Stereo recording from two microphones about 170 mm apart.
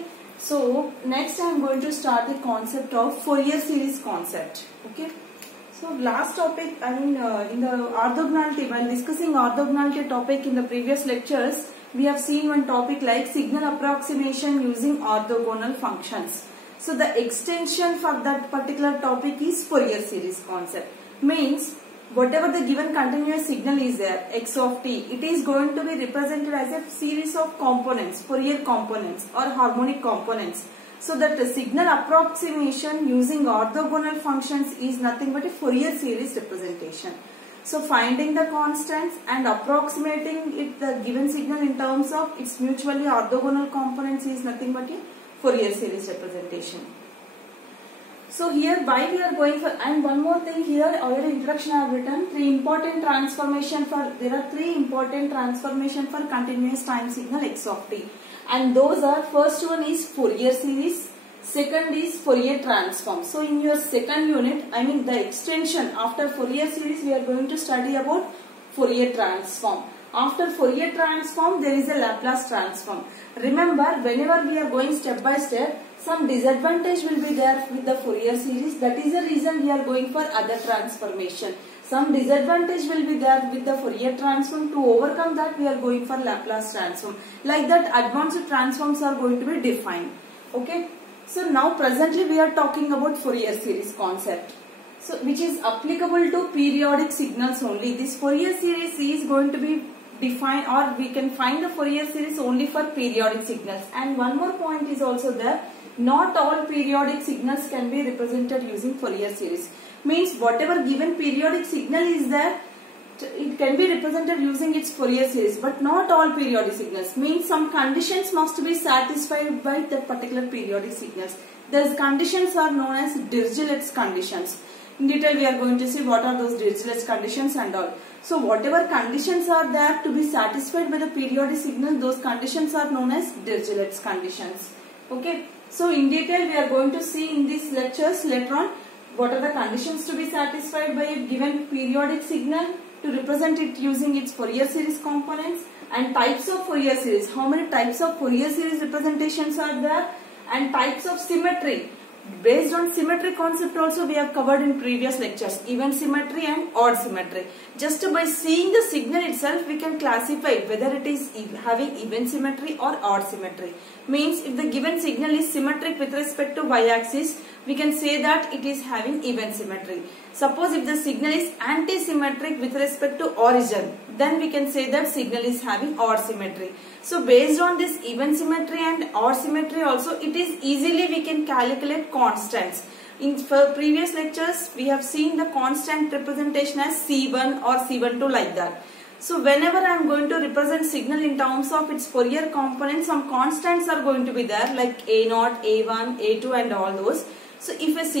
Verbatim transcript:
So next I am going to start the concept of Fourier series concept. Okay. So last topic, I mean uh, in the orthogonality, while discussing orthogonality topic in the previous lectures, we have seen one topic like signal approximation using orthogonal functions. So the extension for that particular topic is Fourier series concept. Means whatever the given continuous signal is there, x of t, it is going to be represented as a series of components, Fourier components or harmonic components. So that the signal approximation using orthogonal functions is nothing but a Fourier series representation. So finding the constants and approximating it, the given signal in terms of its mutually orthogonal components is nothing but a Fourier series representation. So here why we are going for, and one more thing here, already introduction I have written, three important transformation for, there are three important transformation for continuous time signal x of t. And those are, first one is Fourier series, second is Fourier transform. So in your second unit, I mean the extension after Fourier series, we are going to study about Fourier transform. After Fourier transform, there is a Laplace transform. Remember, whenever we are going step by step, some disadvantage will be there with the Fourier series. That is the reason we are going for other transformation. Some disadvantage will be there with the Fourier transform. To overcome that, we are going for Laplace transform. Like that, advanced transforms are going to be defined. Okay. So now presently we are talking about Fourier series concept. So which is applicable to periodic signals only. This Fourier series is going to be defined, or we can find the Fourier series only for periodic signals. And one more point is also there. Not all periodic signals can be represented using Fourier series. Means whatever given periodic signal is there, it can be represented using its Fourier series, but not all periodic signals. Means some conditions must be satisfied by that particular periodic signals. Those conditions are known as Dirichlet's conditions. In detail we are going to see what are those Dirichlet's conditions and all. So whatever conditions are there to be satisfied by the periodic signal, those conditions are known as Dirichlet's conditions. Okay. So in detail we are going to see in these lectures later on what are the conditions to be satisfied by a given periodic signal to represent it using its Fourier series components, and types of Fourier series. How many types of Fourier series representations are there, and types of symmetry. Based on symmetry concept also we have covered in previous lectures, even symmetry and odd symmetry. Just by seeing the signal itself we can classify whether it is having even symmetry or odd symmetry. Means if the given signal is symmetric with respect to y-axis, we can say that it is having even symmetry. Suppose if the signal is anti-symmetric with respect to origin, then we can say that signal is having odd symmetry. So based on this even symmetry and odd symmetry also, it is easily we can calculate constants. In for previous lectures, we have seen the constant representation as C one or C one two like that. So whenever I am going to represent signal in terms of its Fourier components, some constants are going to be there like A zero, A one, A two and all those. So if a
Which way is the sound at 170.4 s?
Centre (ahead or behind).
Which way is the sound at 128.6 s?
20° right (ahead or behind).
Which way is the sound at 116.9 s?
20° right (ahead or behind).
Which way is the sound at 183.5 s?
Centre (ahead or behind).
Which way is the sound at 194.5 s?
Centre (ahead or behind).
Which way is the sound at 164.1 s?
Centre (ahead or behind).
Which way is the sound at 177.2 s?
Centre (ahead or behind).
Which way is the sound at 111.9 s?
20° right (ahead or behind).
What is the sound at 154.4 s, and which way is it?
A woman's voice, 5° right (ahead or behind).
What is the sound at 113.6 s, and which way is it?
A woman's voice, 20° right (ahead or behind).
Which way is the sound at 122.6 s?
20° right (ahead or behind).